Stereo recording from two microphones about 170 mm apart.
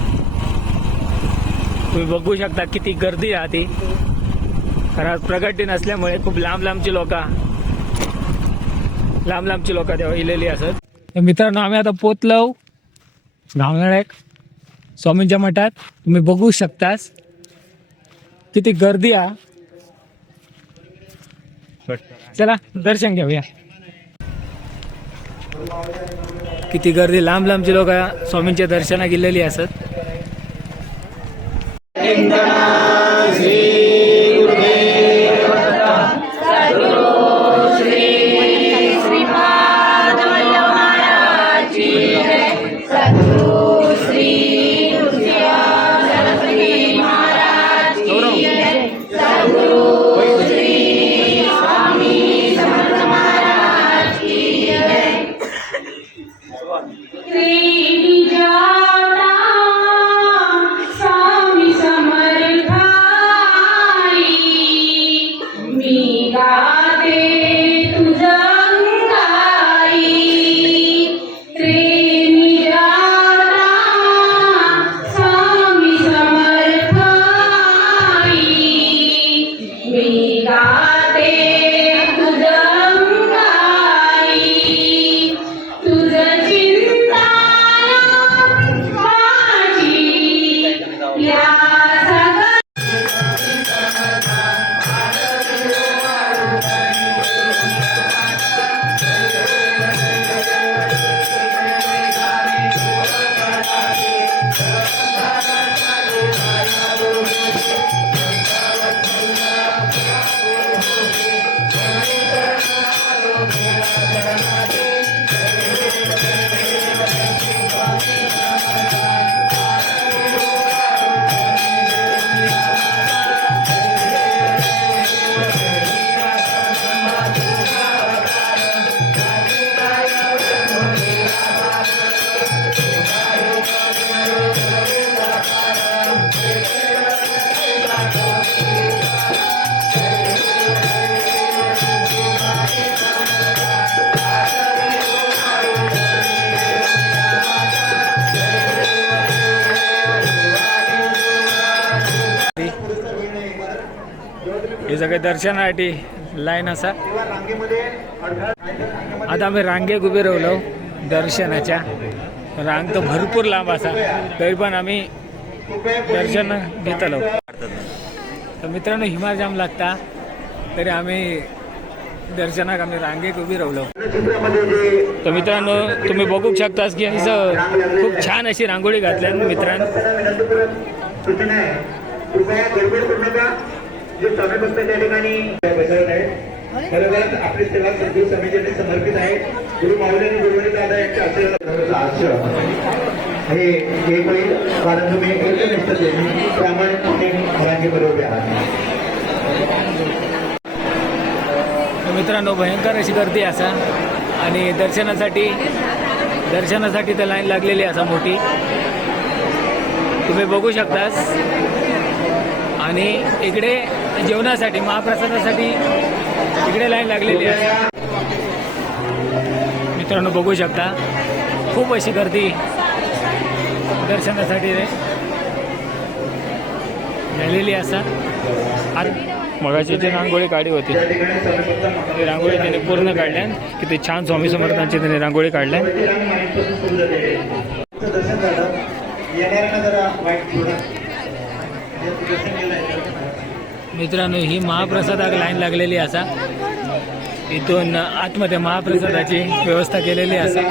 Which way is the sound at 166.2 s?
Centre (ahead or behind).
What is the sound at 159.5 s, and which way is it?
A man's voice, 5° right (ahead or behind).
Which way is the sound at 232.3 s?
Centre (ahead or behind).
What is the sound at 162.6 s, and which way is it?
A man's voice, centre (ahead or behind).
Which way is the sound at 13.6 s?
10° left (ahead or behind).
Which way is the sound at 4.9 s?
10° right (ahead or behind).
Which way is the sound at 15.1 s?
15° left (ahead or behind).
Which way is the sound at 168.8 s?
5° left (ahead or behind).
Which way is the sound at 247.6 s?
Centre (ahead or behind).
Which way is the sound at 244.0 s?
5° left (ahead or behind).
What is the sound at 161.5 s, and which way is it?
A man's voice, 15° right (ahead or behind).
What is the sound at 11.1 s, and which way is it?
Speech, 5° left (ahead or behind).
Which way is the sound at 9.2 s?
10° right (ahead or behind).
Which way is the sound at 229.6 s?
15° right (ahead or behind).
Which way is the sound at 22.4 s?
5° left (ahead or behind).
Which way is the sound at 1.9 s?
5° right (ahead or behind).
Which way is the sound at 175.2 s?
5° right (ahead or behind).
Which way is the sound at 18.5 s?
20° left (ahead or behind).